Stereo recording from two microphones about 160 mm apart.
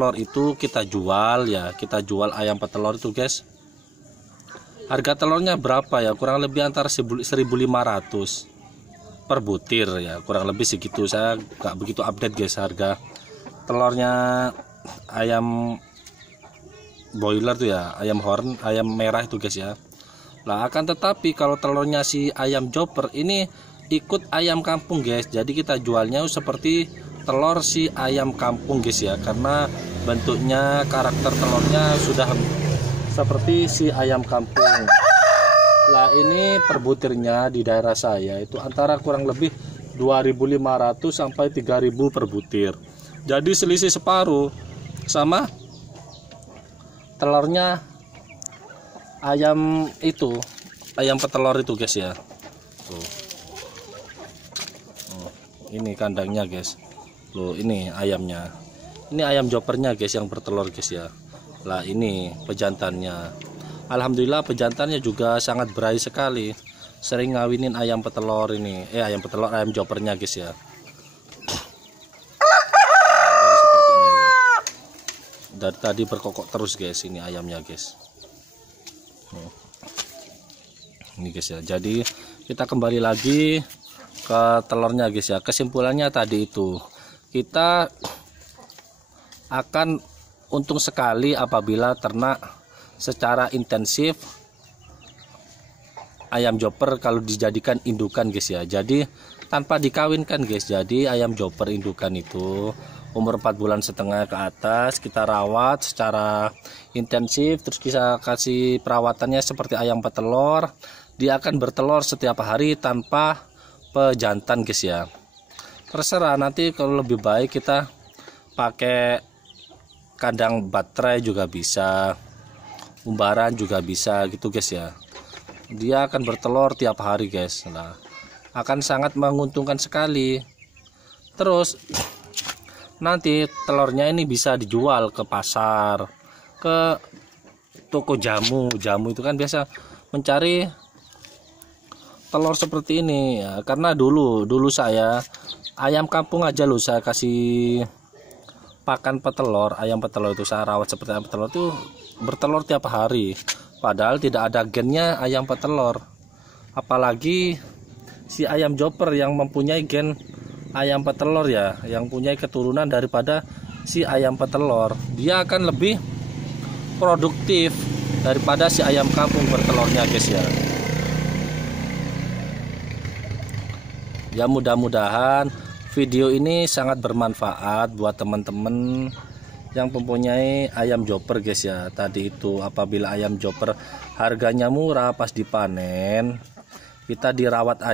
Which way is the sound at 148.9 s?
Centre (ahead or behind).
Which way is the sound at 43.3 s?
5° right (ahead or behind).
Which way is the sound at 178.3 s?
15° right (ahead or behind).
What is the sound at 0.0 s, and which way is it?
A man's voice, 5° left (ahead or behind).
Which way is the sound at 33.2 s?
15° left (ahead or behind).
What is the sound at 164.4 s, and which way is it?
A man's voice, 5° right (ahead or behind).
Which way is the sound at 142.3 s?
10° left (ahead or behind).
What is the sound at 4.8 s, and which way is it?
A man's voice, centre (ahead or behind).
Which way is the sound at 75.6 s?
5° left (ahead or behind).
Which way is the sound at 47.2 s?
20° left (ahead or behind).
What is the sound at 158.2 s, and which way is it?
Speech, 15° right (ahead or behind).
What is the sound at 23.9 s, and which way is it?
A man's voice, 5° left (ahead or behind).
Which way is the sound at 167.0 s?
5° right (ahead or behind).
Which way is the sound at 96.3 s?
5° left (ahead or behind).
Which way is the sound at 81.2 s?
Centre (ahead or behind).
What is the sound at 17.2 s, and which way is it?
A man's voice, centre (ahead or behind).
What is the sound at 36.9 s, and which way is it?
A man's voice, 20° left (ahead or behind).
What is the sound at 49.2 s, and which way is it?
Speech, 15° left (ahead or behind).